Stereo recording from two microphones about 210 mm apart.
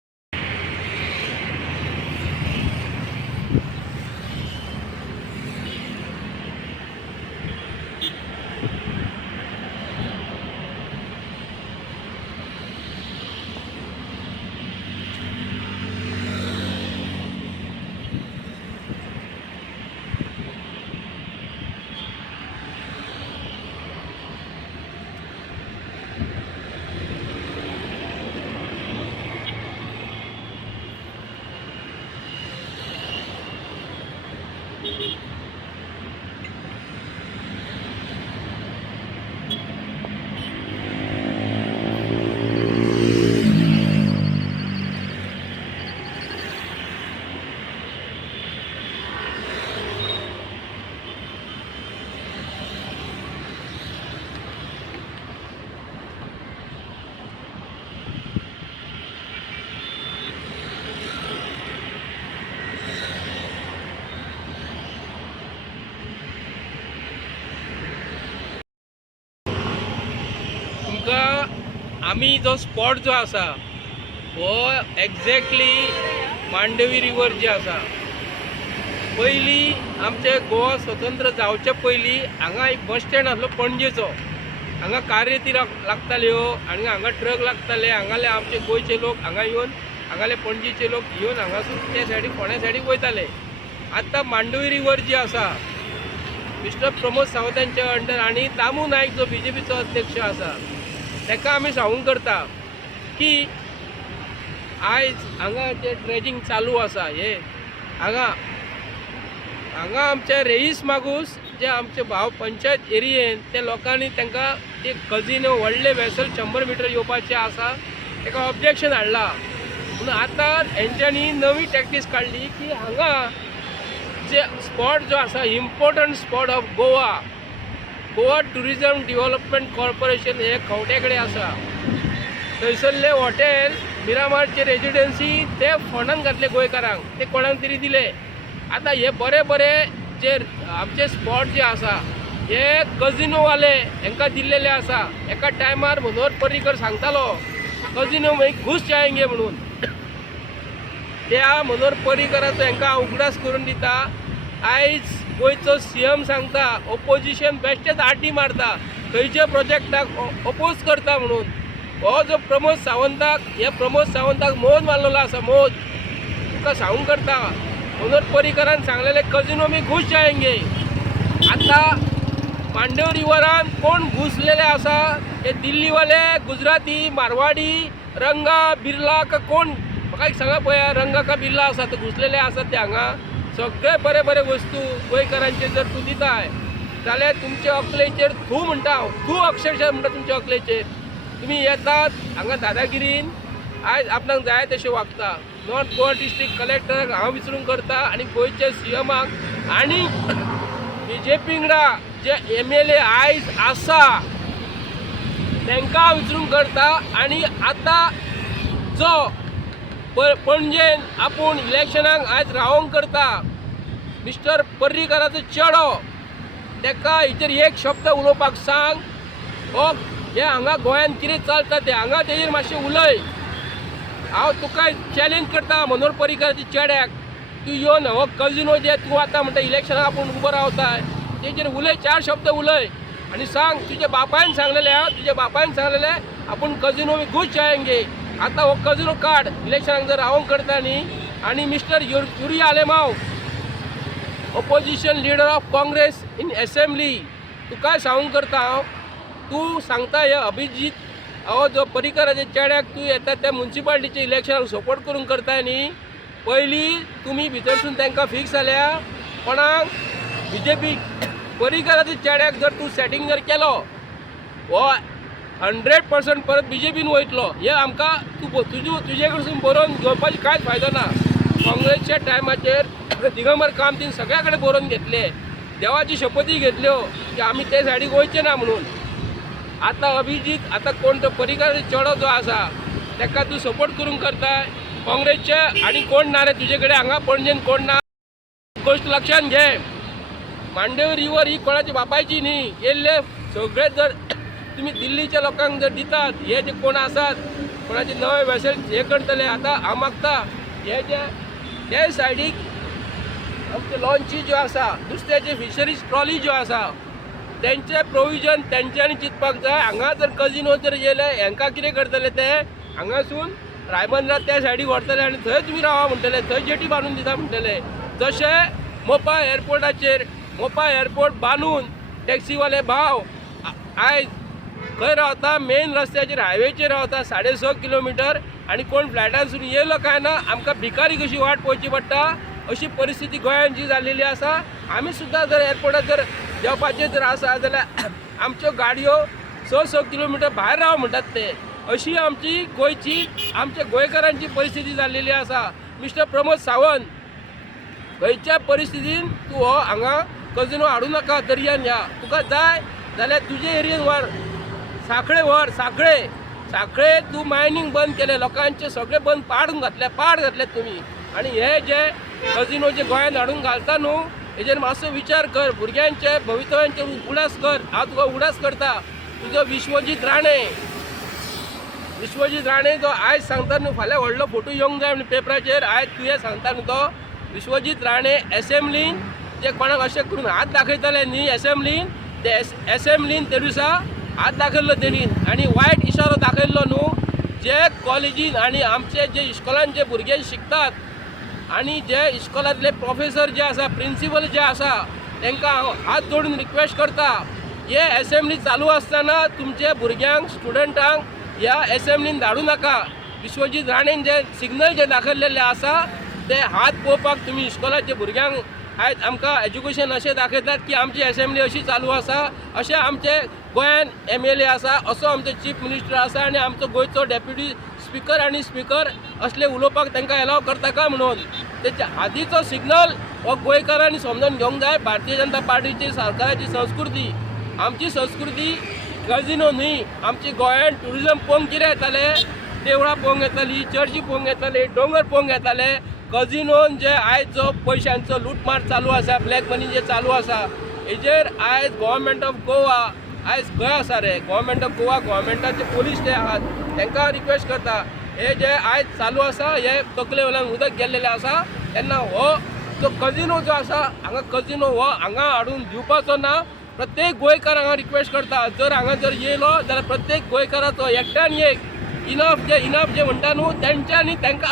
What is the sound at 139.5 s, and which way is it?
Speech, 20° left (ahead or behind).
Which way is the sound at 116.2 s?
20° left (ahead or behind).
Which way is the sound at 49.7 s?
35° left (ahead or behind).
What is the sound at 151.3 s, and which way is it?
Speech, 20° left (ahead or behind).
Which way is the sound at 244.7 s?
20° left (ahead or behind).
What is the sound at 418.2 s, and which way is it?
Speech, 25° left (ahead or behind).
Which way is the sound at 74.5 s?
25° left (ahead or behind).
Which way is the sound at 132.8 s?
15° left (ahead or behind).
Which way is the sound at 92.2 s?
20° left (ahead or behind).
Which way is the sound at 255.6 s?
20° left (ahead or behind).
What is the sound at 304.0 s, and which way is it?
Speech, 15° left (ahead or behind).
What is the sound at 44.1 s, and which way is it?
Music, 15° left (ahead or behind).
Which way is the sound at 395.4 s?
20° left (ahead or behind).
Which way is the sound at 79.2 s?
20° left (ahead or behind).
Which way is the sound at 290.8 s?
20° left (ahead or behind).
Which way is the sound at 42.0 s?
70° left (ahead or behind).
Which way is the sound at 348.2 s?
25° left (ahead or behind).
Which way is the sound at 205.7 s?
15° left (ahead or behind).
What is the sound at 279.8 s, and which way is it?
Speech, 20° left (ahead or behind).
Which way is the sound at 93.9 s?
20° left (ahead or behind).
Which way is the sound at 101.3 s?
20° left (ahead or behind).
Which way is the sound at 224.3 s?
20° left (ahead or behind).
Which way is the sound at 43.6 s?
35° left (ahead or behind).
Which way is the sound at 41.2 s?
60° left (ahead or behind).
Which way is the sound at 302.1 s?
20° left (ahead or behind).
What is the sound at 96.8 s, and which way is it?
Speech, 20° left (ahead or behind).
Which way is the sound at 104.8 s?
20° left (ahead or behind).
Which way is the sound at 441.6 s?
25° left (ahead or behind).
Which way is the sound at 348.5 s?
20° left (ahead or behind).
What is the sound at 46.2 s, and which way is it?
Vehicle, 70° left (ahead or behind).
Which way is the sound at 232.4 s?
20° left (ahead or behind).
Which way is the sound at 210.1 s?
25° left (ahead or behind).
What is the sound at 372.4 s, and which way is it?
A man's voice, 20° left (ahead or behind).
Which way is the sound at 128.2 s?
20° left (ahead or behind).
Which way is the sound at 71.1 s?
20° left (ahead or behind).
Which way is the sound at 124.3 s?
20° left (ahead or behind).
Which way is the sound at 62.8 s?
60° left (ahead or behind).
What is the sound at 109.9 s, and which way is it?
Speech, 20° left (ahead or behind).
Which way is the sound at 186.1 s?
20° left (ahead or behind).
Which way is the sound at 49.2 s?
65° left (ahead or behind).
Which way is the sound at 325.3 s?
20° left (ahead or behind).